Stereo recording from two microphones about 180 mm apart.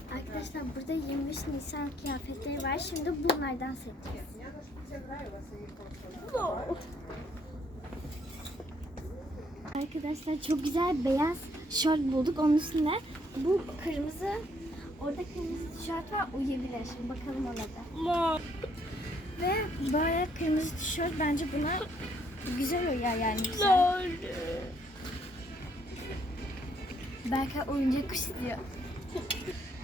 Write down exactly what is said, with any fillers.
Arkadaşlar burada yirmi beş Nisan kıyafetleri var. Şimdi bunlardan seçeceğiz. Arkadaşlar çok güzel beyaz şort bulduk. Onun üstüne bu kırmızı, orada kırmızı tişört var, uyabilir. Şimdi bakalım ona da. Ve böyle kırmızı tişört bence buna güzel uyar yani. Güzel. Berkay oyuncak kuş diyor.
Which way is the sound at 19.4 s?
60° left (ahead or behind).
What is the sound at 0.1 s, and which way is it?
A woman's voice, 75° left (ahead or behind).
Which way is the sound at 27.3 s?
20° left (ahead or behind).